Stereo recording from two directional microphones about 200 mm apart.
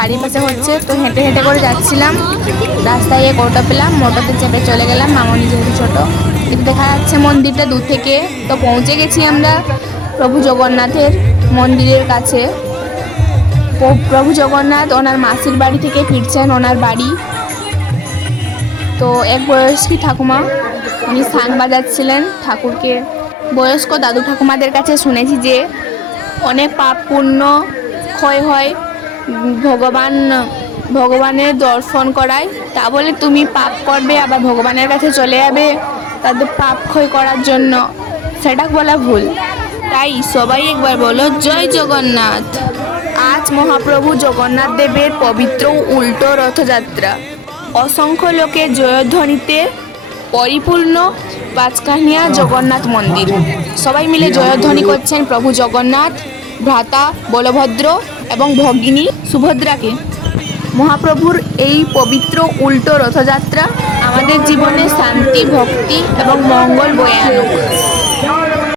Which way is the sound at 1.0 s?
15° left (ahead or behind).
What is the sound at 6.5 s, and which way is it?
A woman's voice, 20° left (ahead or behind).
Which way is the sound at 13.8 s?
20° left (ahead or behind).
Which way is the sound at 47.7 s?
35° left (ahead or behind).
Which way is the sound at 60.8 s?
20° left (ahead or behind).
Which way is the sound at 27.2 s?
20° left (ahead or behind).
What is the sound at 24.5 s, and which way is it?
A woman's voice, 45° left (ahead or behind).